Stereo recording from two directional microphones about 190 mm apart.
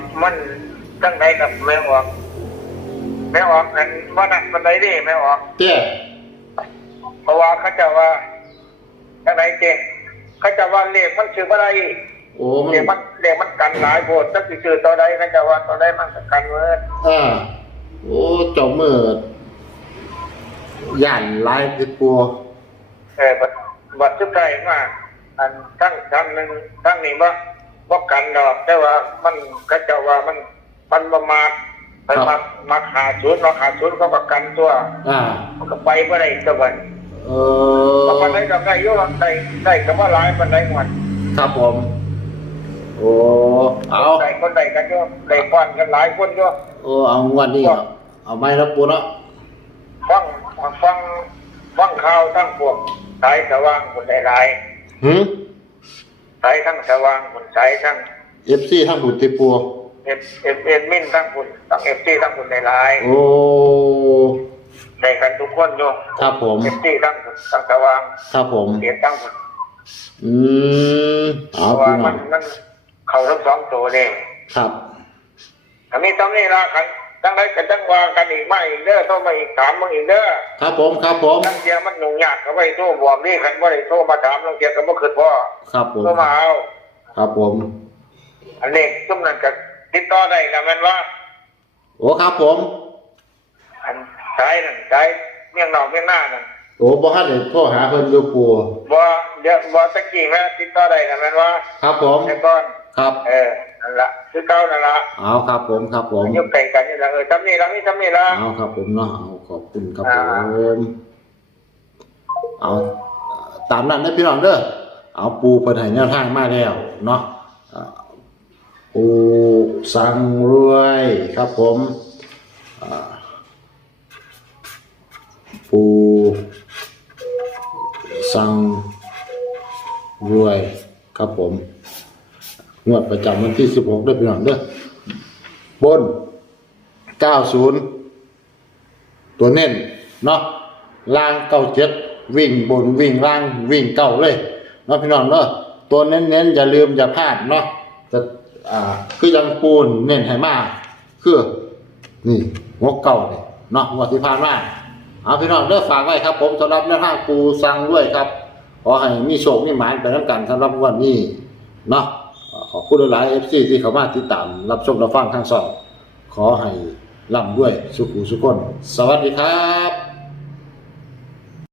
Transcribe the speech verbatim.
มันตั้งไหนกับแม่ออกแม่ออกกันว่านักมันได้ดิแม่ออกเจ้เพราะว่าเขาจะว่าตั้งไหนเจ้เขาจะว่าเลขมันซื้อมาได้โอ้เลขมันเลขมันกันหลายโบสถ์ถ้าซื้อตัวใดเขาจะว่าตัวใดมันกันเมื่ออ่าโอ้เจ้าเมื่อย่านลายคือปัวเออบัดบัดสุดท้ายมาอันทั้งทั้งหนึ่งทั้งนี้ว่าว่ากันดอกแต่ว่ามันก็จะว่ามันมันประมาณไปมามาขาดศูนย์มาขาดศูนย์เขาประกันตัวอ่ามันก็ไปเมื่อไรสักวันเออประมาณไหนดอกได้เยอะได้ได้คำว่าหลายมันได้หมดครับผมโอ้เอาได้คนใดกันเยอะได้ควันกันหลายคนเยอะโอ้เอาวันนี้เอาไม่รับปูนะฟังฟังฟังข่าวทั้งพวกสายสว่างคนหลายๆหืมสายทั้งสว่างคนสายทั้งเอฟซีทั้งบุตรปูเอฟเอฟเอ็นมินทั้งบุตรทั้งเอฟซีทั้งบุตรหลายๆโอ้ได้กันทุกคนอยู่ครับผมเอฟซีทั้งทั้งสว่างครับผมเกียรติทั้งบุตรอืมเอาว่ามันมันเขาทั้งสองตัวเลยครับอันนี้ต้องนี่ละกันตั้งได้กันตั้งวางกันอีกไม่อีกเด้อโทรมาอีกถามมึงอีกเด้อครับผมครับผมตั้งเดียวมันหนุ่มยากก็ไม่โทรบอกนี่ขันว่าได้โทรมาถามตั้งเดียวก็ไม่คืนพ่อครับผมโทรมาเอาครับผมอันนี้ซุ้มนั่นก็ติดต่อได้แล้วมันว่าโอ้ครับผมอันใช้นั่นใช้เมี่ยงนอกเมี่ยงหน้านั่นโอ้บ่ฮัดเลยโทรหาเพิ่นอยู่ปู่บ่เดี๋ยวบ่ตะกี้แม่ติดต่อได้แล้วมันว่าครับผมไอ้ก้อนครับเออนั่นละคือเก่านั่นละเอาครับผมครับผมยกไก่กันนี่ละเออทำนี่ละนี่ทำนี่ละเอาครับผมเนาะเอาขอบคุณครับผมเอาตามนั้นนะพี่น้องเด้อเอาปูเพิ่นให้แนวทางมาแล้วเนาะปูสั่งรวยครับผมปูสั่งรวยครับผมงวดประจำวันที่สิบหกด้วยพี่น้องเด้อบนเก้าสิบตัวเน้นเนาะล่างเก้าเจ็ดวิ่งบนวิ่งล่างวิ่งเก้าเลยเนาะพี่น้องเนาะตัวเน้นๆอย่าลืมอย่าพลาดเนาะจะอ่าคือยังปูนเน้นให้มากคือนี่งวดเก้าเนี่ยเนาะงวดที่ผ่านมาเอาพี่น้องเด้อฝากไว้ครับผมสำหรับแนวทางปูสั่งด้วยครับขอให้มีโชคมีหมายไปด้วยกันสำหรับวันนี้เนาะขอบคุณหลาย เอฟ ซี ที่เข้ามาติดตามรับชมรับฟังทางช่องขอให้ร่ำด้วยสุขุสุขคนสวัสดีครับ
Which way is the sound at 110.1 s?
15° left (ahead or behind).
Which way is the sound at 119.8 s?
45° left (ahead or behind).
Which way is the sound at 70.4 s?
30° left (ahead or behind).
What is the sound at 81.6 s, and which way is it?
A man's voice, 15° left (ahead or behind).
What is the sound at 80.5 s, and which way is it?
Speech, 30° left (ahead or behind).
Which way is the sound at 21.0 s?
15° left (ahead or behind).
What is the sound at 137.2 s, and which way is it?
A man's voice, 25° left (ahead or behind).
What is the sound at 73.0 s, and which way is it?
A man's voice, 20° left (ahead or behind).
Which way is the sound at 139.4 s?
30° left (ahead or behind).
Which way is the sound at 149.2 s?
35° left (ahead or behind).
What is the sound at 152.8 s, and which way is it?
A man's voice, 20° left (ahead or behind).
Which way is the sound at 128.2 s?
35° left (ahead or behind).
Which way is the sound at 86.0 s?
15° left (ahead or behind).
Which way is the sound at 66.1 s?
30° left (ahead or behind).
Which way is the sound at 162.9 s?
25° left (ahead or behind).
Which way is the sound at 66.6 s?
15° left (ahead or behind).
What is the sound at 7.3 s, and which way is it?
A man's voice, 15° left (ahead or behind).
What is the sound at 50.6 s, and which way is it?
A man's voice, 15° left (ahead or behind).